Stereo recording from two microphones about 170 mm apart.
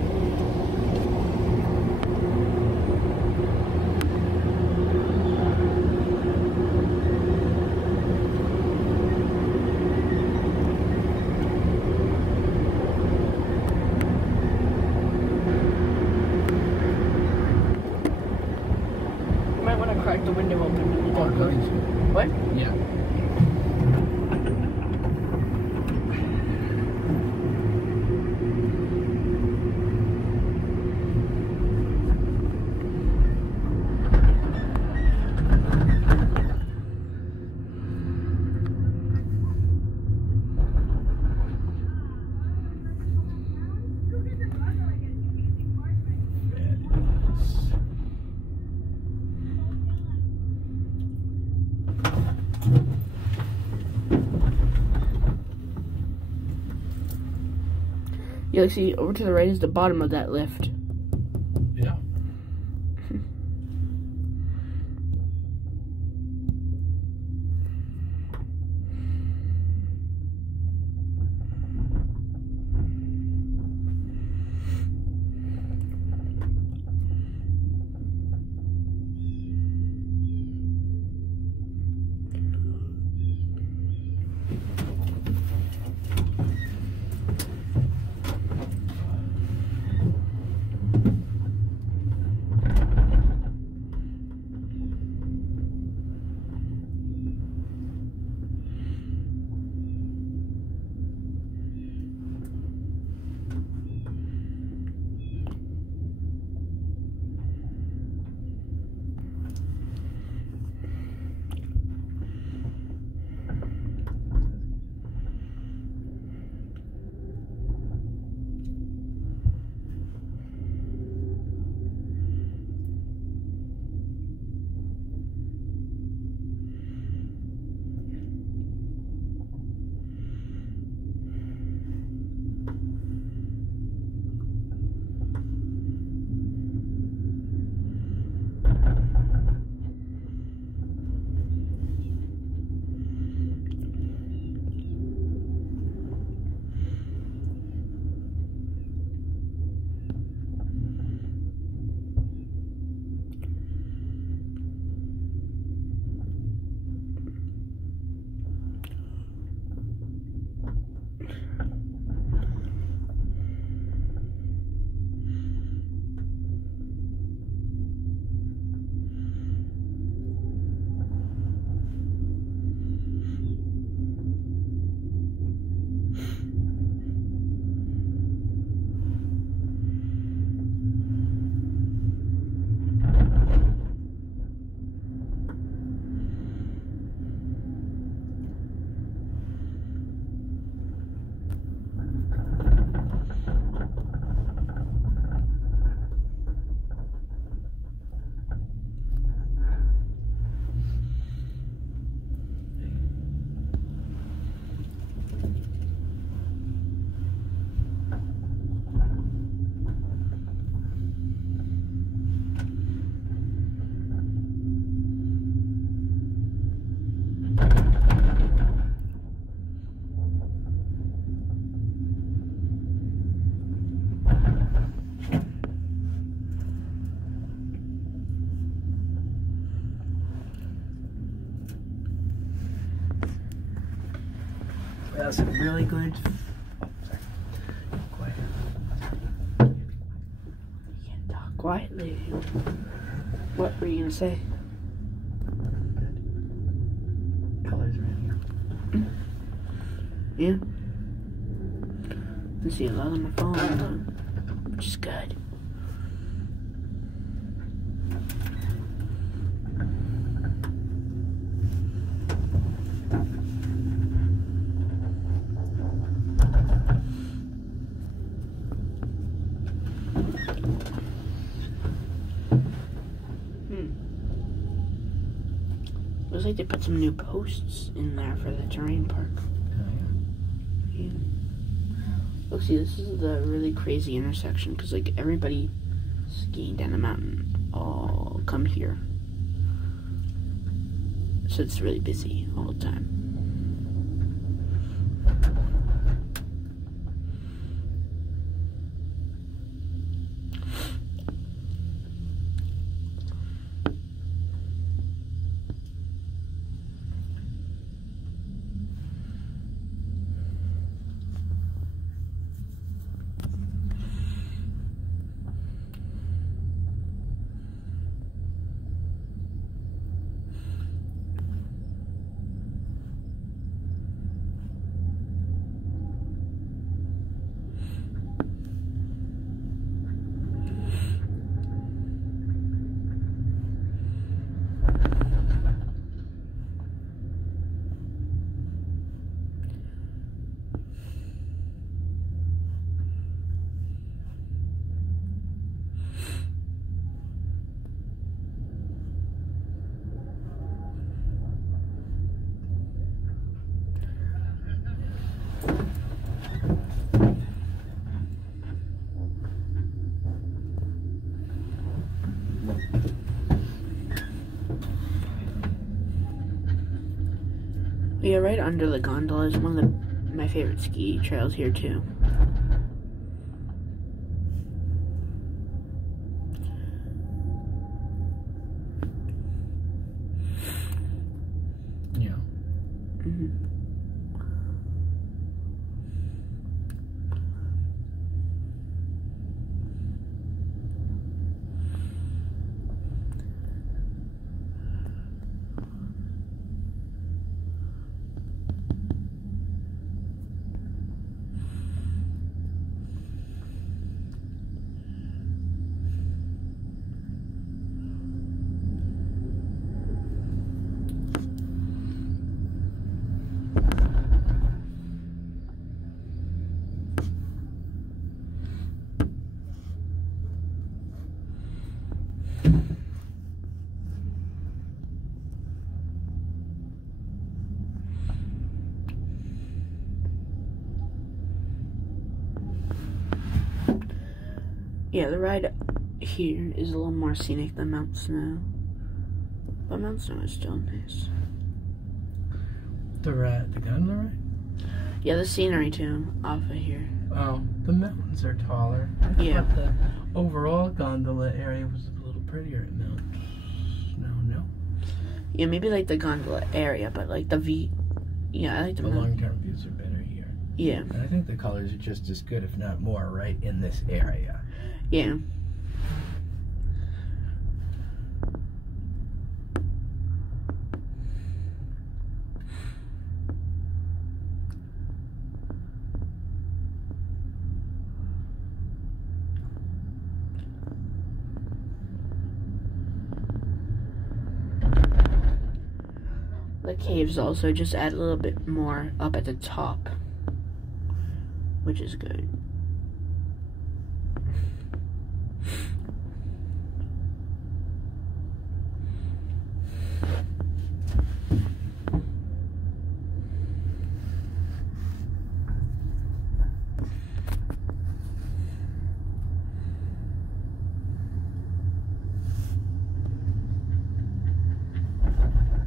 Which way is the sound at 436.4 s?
Centre (ahead or behind).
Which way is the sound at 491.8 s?
5° right (ahead or behind).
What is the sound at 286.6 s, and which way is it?
Speech, centre (ahead or behind).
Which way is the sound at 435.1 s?
10° right (ahead or behind).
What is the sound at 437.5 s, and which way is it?
Speech, 10° right (ahead or behind).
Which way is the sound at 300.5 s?
Centre (ahead or behind).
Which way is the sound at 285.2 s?
15° left (ahead or behind).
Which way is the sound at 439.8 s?
10° right (ahead or behind).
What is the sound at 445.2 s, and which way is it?
Speech, centre (ahead or behind).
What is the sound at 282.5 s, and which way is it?
Speech, 15° left (ahead or behind).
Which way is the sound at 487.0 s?
20° left (ahead or behind).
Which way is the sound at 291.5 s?
Centre (ahead or behind).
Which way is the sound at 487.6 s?
5° left (ahead or behind).